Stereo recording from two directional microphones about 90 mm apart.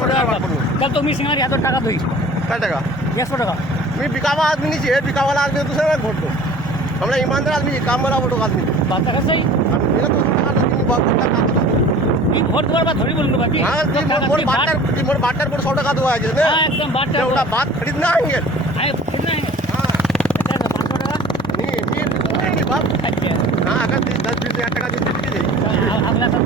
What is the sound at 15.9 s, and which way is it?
Speech, 15° left (ahead or behind).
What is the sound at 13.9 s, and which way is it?
Speech, 60° left (ahead or behind).